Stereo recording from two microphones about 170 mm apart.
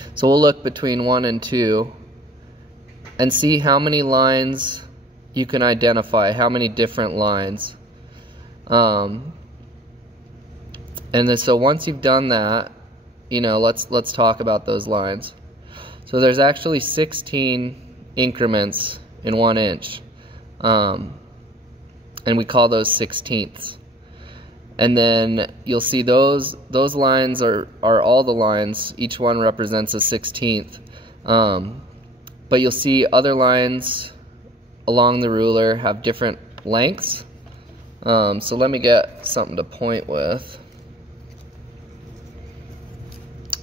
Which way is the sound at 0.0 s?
25° right (ahead or behind).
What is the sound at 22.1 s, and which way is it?
Speech, 30° right (ahead or behind).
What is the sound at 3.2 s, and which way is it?
Speech, 25° right (ahead or behind).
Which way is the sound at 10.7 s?
25° right (ahead or behind).